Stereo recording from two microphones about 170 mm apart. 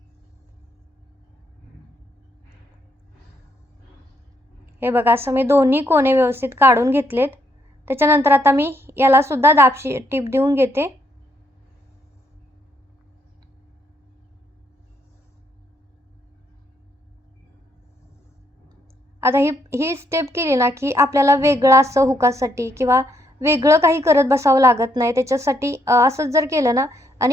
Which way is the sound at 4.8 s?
10° right (ahead or behind).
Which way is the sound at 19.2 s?
15° right (ahead or behind).